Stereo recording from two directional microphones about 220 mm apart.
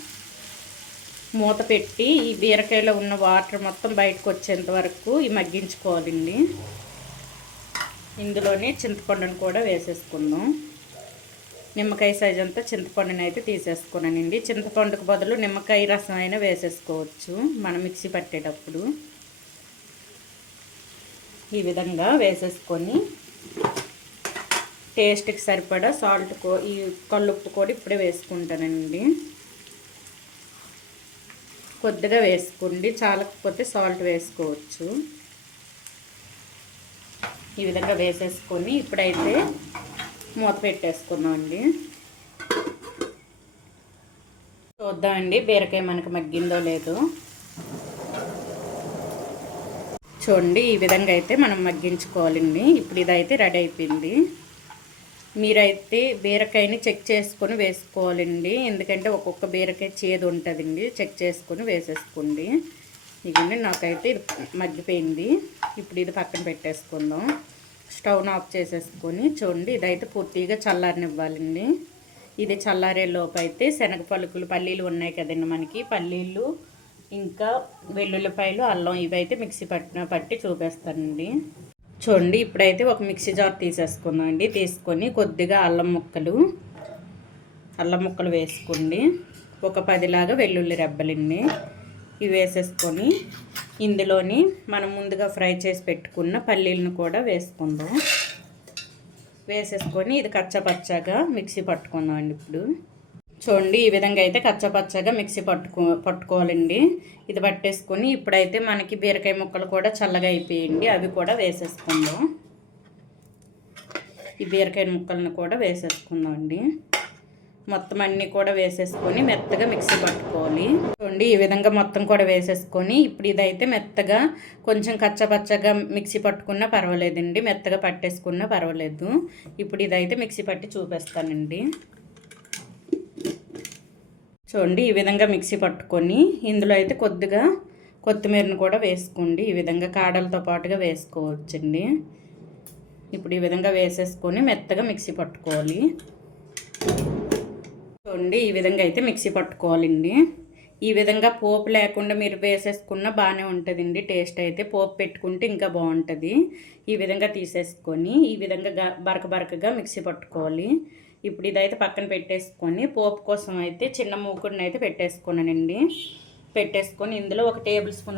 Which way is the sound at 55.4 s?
50° left (ahead or behind).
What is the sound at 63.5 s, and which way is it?
Speech, 45° left (ahead or behind).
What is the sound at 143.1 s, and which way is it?
A woman's voice, 50° left (ahead or behind).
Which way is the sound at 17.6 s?
50° left (ahead or behind).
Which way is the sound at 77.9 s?
25° left (ahead or behind).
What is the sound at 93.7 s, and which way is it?
Speech, 30° left (ahead or behind).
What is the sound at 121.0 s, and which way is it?
Speech, 45° left (ahead or behind).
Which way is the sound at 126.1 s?
45° left (ahead or behind).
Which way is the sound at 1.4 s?
45° left (ahead or behind).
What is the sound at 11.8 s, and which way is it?
Speech, 50° left (ahead or behind).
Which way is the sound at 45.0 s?
30° left (ahead or behind).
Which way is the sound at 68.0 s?
50° left (ahead or behind).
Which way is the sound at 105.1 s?
40° left (ahead or behind).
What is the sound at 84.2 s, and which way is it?
A woman's voice, 35° left (ahead or behind).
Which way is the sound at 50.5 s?
50° left (ahead or behind).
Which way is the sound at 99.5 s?
50° left (ahead or behind).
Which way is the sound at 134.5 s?
45° left (ahead or behind).